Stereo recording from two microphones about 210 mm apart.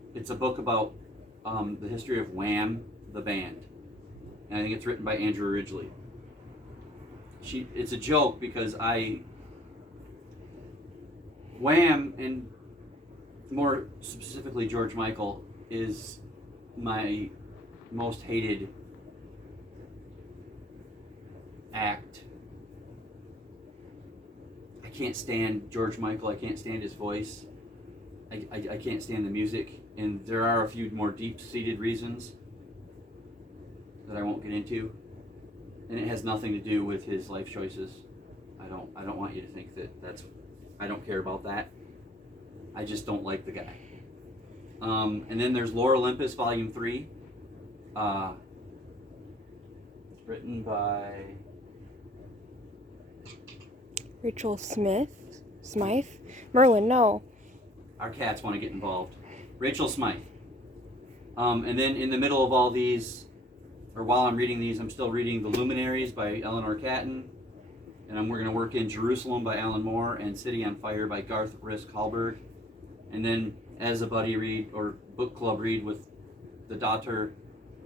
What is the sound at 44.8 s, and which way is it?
Speech, 10° right (ahead or behind).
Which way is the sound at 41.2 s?
15° right (ahead or behind).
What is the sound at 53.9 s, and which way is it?
A woman's voice, 35° right (ahead or behind).